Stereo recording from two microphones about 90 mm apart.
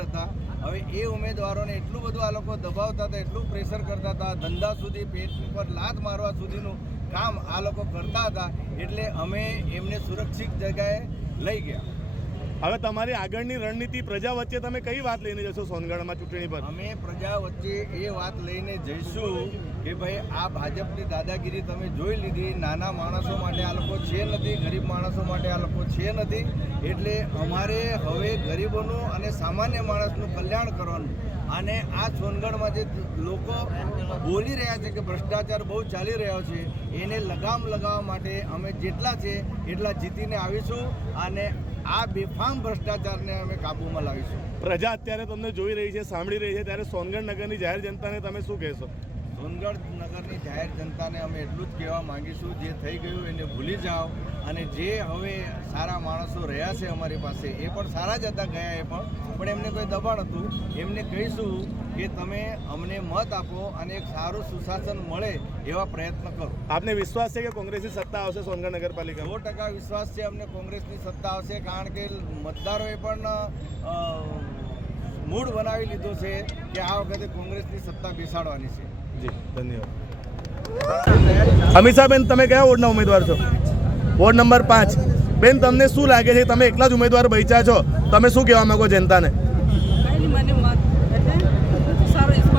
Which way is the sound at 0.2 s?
25° right (ahead or behind).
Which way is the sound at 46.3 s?
35° right (ahead or behind).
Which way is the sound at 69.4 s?
25° right (ahead or behind).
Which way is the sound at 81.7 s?
25° right (ahead or behind).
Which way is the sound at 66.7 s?
35° right (ahead or behind).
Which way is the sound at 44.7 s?
35° right (ahead or behind).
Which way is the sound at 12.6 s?
30° right (ahead or behind).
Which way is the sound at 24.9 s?
30° right (ahead or behind).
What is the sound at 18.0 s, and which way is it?
Speech, 20° right (ahead or behind).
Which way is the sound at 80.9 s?
5° right (ahead or behind).